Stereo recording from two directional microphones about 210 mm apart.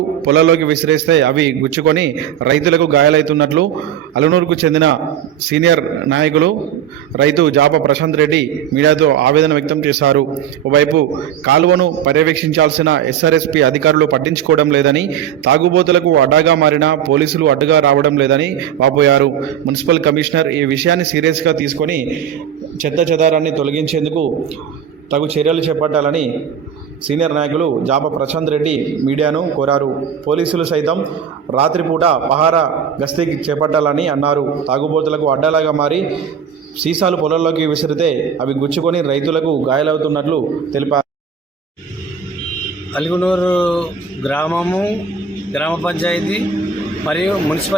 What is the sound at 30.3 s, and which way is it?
A man's voice, centre (ahead or behind).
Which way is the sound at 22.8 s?
35° right (ahead or behind).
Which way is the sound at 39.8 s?
20° right (ahead or behind).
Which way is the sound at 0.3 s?
55° right (ahead or behind).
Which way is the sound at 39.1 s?
Centre (ahead or behind).